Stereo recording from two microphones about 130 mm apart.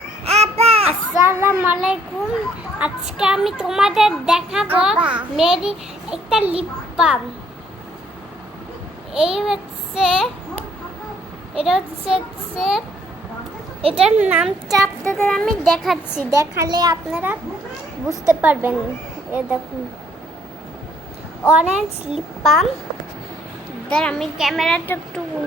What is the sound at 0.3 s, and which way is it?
Babbling, 55° right (ahead or behind).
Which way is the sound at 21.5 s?
10° right (ahead or behind).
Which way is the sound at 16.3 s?
25° right (ahead or behind).